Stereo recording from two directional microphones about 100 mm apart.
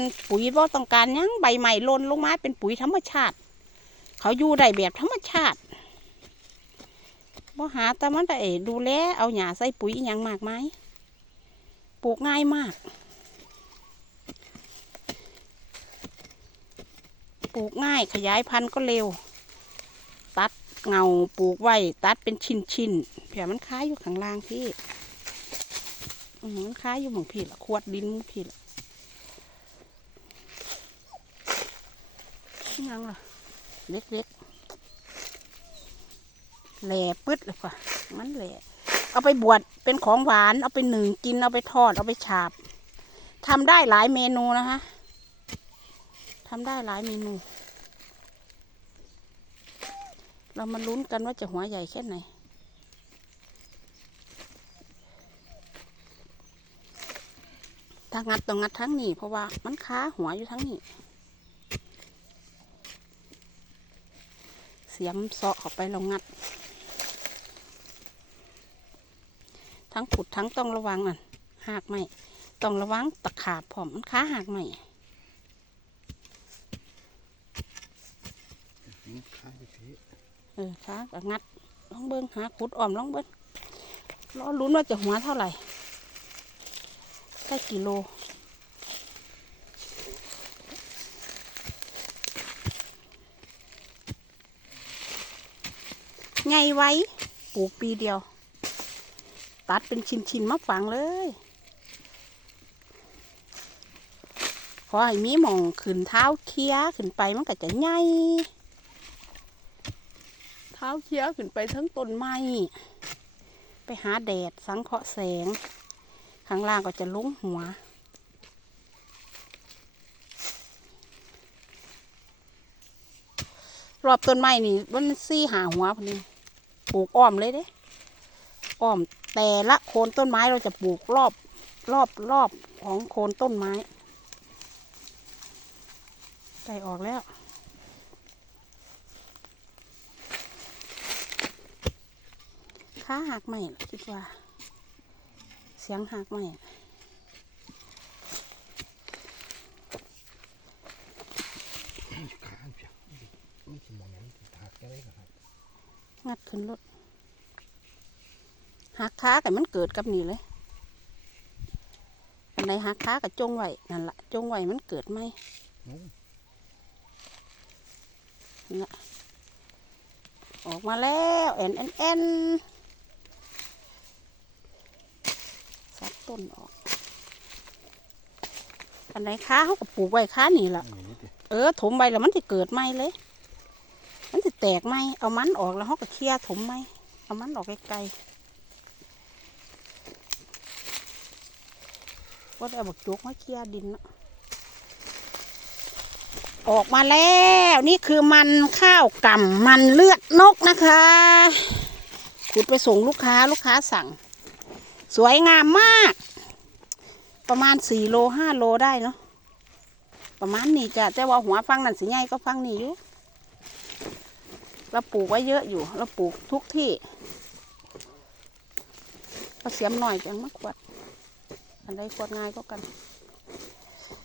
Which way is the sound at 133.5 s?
45° left (ahead or behind).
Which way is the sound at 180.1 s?
45° left (ahead or behind).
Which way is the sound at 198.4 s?
40° left (ahead or behind).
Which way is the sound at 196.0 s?
55° right (ahead or behind).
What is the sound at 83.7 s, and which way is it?
Walk, 50° left (ahead or behind).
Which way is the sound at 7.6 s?
70° left (ahead or behind).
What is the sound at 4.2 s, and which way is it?
Speech, 90° left.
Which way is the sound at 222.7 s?
35° left (ahead or behind).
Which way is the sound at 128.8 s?
50° left (ahead or behind).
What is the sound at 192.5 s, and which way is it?
Speech, 25° left (ahead or behind).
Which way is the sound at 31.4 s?
30° right (ahead or behind).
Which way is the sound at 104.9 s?
40° left (ahead or behind).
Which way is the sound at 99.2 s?
10° left (ahead or behind).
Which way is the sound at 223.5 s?
35° left (ahead or behind).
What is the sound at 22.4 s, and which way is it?
Speech, 70° left (ahead or behind).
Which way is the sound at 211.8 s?
30° left (ahead or behind).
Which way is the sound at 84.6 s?
55° left (ahead or behind).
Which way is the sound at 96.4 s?
25° left (ahead or behind).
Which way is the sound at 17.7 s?
60° left (ahead or behind).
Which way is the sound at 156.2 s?
40° left (ahead or behind).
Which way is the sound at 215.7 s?
5° left (ahead or behind).